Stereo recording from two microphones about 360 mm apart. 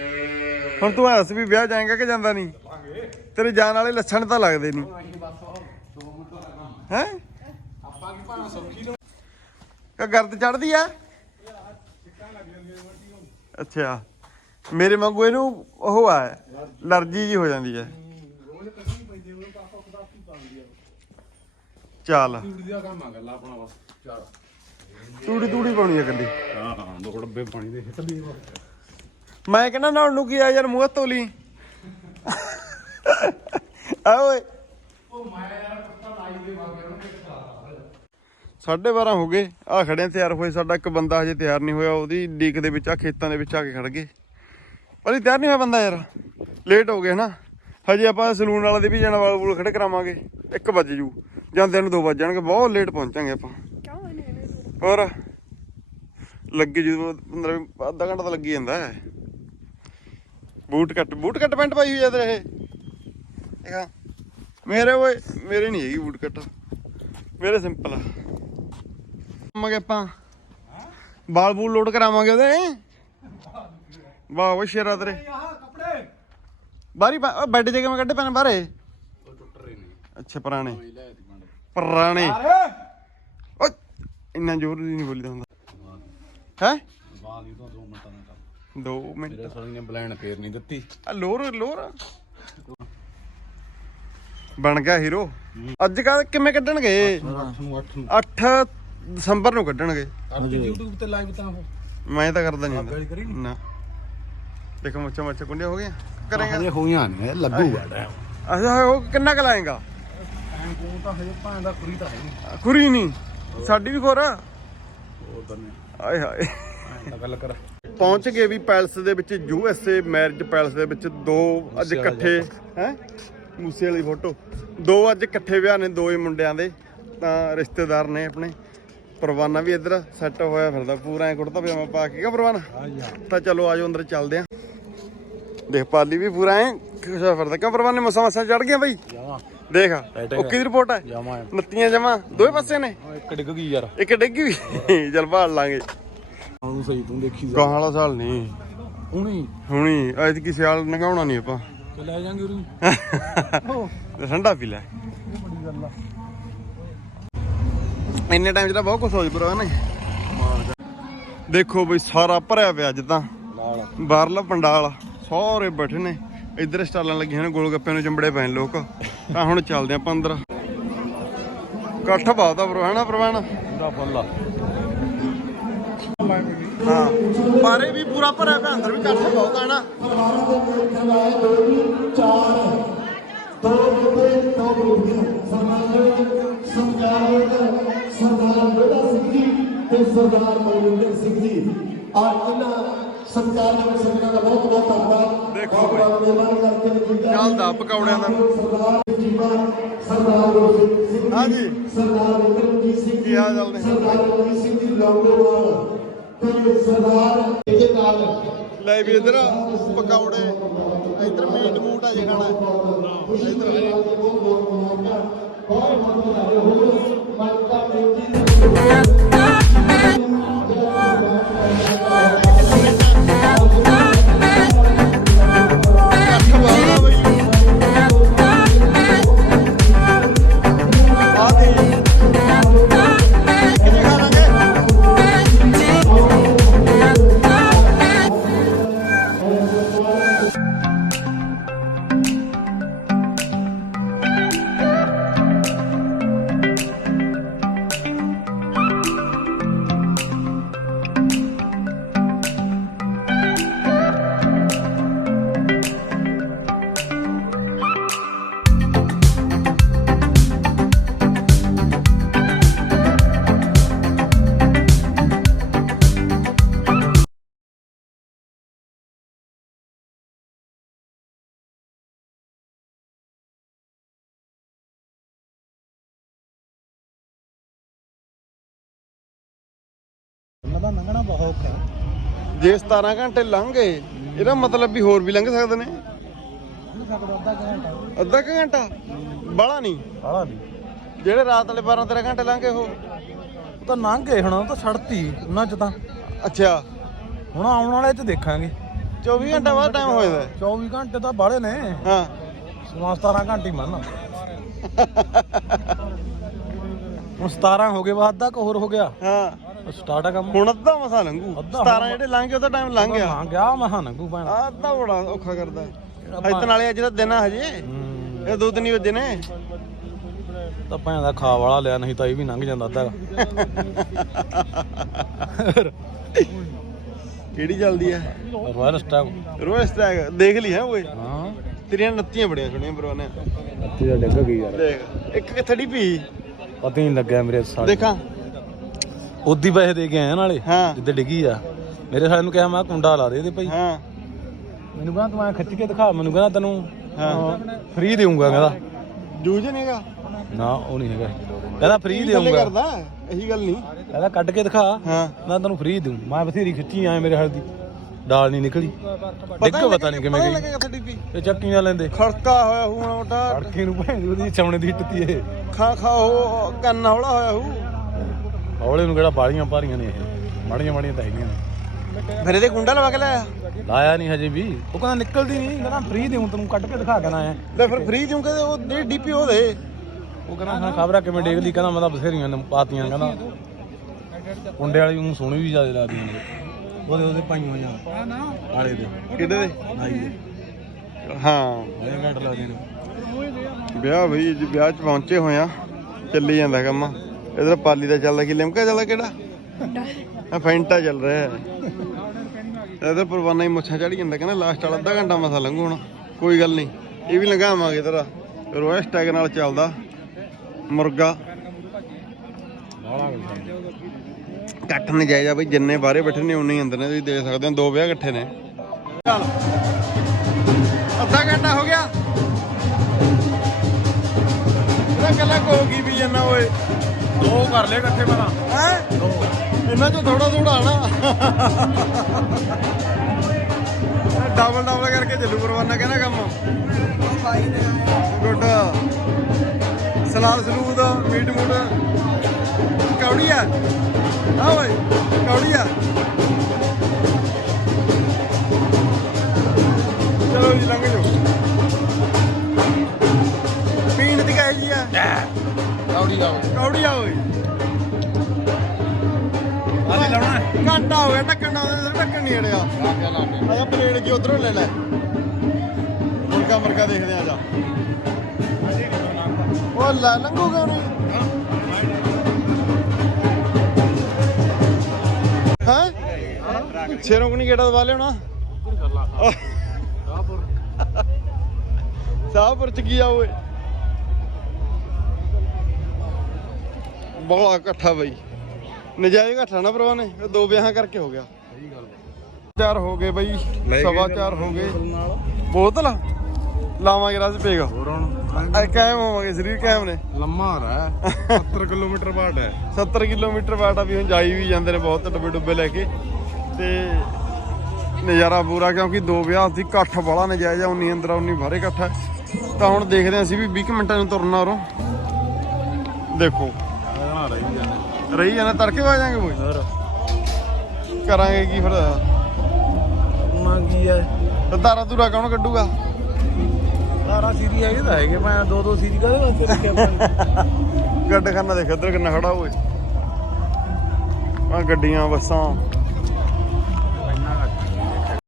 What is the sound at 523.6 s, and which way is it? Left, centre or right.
Music, centre.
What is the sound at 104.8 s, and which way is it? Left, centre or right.
Speech, centre.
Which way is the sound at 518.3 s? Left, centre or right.
Centre.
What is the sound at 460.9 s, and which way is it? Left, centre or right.
Music, centre.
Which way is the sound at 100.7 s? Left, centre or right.
Left.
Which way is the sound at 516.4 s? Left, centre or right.
Centre.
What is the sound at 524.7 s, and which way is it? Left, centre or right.
Speech, centre.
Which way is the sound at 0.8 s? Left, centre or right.
Centre.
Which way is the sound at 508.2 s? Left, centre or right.
Centre.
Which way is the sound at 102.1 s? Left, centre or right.
Centre.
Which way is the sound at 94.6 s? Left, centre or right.
Centre.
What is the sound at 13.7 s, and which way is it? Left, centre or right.
A man's voice, centre.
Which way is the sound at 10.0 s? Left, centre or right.
Centre.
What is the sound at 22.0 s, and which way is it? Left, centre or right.
A man's voice, centre.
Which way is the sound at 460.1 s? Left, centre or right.
Centre.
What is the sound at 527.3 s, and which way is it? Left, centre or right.
Speech, centre.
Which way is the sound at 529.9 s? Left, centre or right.
Centre.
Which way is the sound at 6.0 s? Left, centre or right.
Centre.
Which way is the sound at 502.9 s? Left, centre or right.
Centre.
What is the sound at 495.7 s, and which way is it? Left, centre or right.
Speech, centre.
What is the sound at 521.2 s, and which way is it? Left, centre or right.
Speech, centre.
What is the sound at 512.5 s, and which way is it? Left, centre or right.
Music, left.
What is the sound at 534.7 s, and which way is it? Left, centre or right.
Speech, centre.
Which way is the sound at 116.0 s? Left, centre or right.
Centre.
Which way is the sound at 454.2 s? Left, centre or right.
Centre.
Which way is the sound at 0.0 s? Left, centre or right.
Left.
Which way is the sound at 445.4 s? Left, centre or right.
Centre.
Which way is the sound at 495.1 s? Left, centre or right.
Left.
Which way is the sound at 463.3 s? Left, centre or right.
Centre.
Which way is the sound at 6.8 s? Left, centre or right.
Centre.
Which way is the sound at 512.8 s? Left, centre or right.
Centre.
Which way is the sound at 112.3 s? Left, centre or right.
Centre.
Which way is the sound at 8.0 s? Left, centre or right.
Centre.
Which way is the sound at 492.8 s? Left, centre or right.
Centre.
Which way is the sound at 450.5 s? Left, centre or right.
Centre.